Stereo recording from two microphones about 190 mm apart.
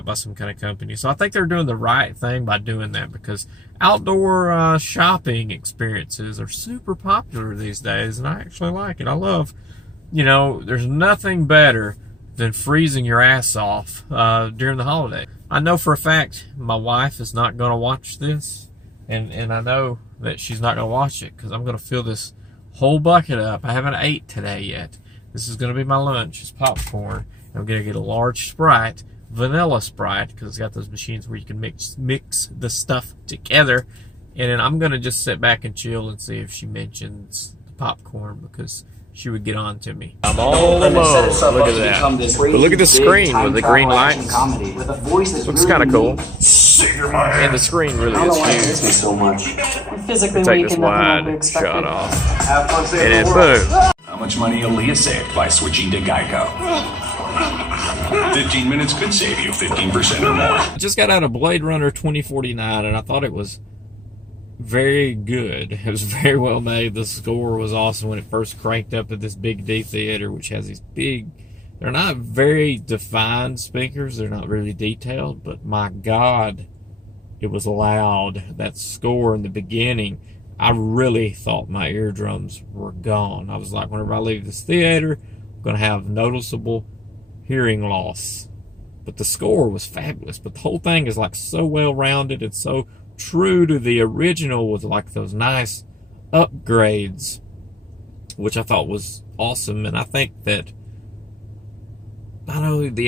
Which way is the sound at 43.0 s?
15° right (ahead or behind).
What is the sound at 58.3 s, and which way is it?
Speech, 5° right (ahead or behind).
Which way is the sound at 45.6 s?
15° right (ahead or behind).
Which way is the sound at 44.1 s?
Centre (ahead or behind).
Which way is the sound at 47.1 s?
Centre (ahead or behind).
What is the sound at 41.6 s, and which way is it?
Speech, 5° right (ahead or behind).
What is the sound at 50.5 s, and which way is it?
Speech, centre (ahead or behind).